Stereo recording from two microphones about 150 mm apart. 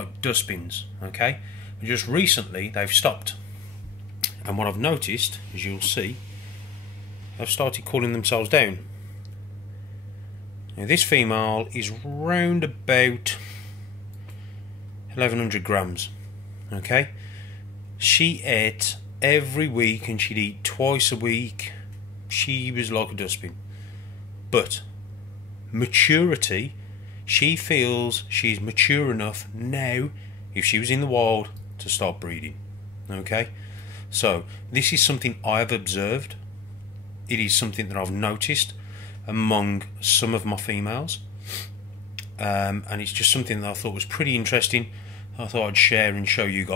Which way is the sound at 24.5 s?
15° left (ahead or behind).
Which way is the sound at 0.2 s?
15° left (ahead or behind).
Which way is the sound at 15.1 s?
10° left (ahead or behind).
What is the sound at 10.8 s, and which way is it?
Speech, 20° left (ahead or behind).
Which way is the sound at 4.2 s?
10° left (ahead or behind).